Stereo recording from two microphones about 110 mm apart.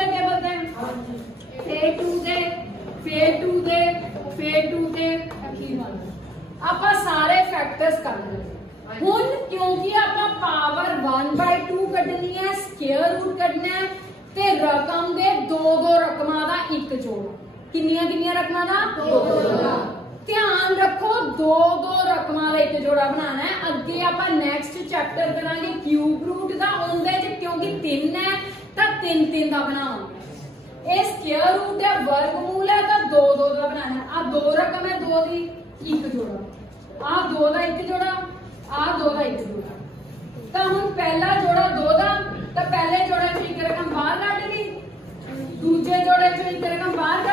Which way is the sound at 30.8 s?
25° right (ahead or behind).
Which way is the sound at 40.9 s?
25° right (ahead or behind).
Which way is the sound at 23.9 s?
30° right (ahead or behind).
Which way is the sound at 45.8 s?
25° right (ahead or behind).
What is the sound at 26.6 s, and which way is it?
A woman's voice, 25° right (ahead or behind).